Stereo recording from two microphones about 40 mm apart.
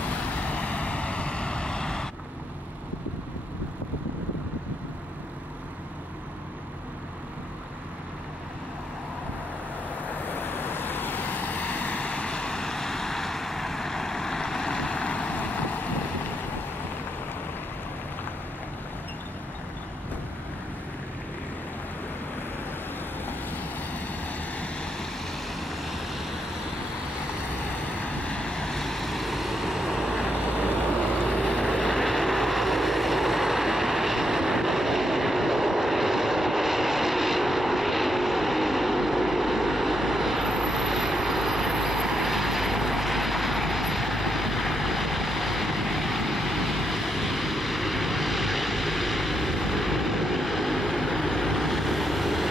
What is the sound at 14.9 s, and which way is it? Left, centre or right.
Vehicle, left.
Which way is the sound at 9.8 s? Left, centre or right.
Left.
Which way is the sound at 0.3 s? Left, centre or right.
Left.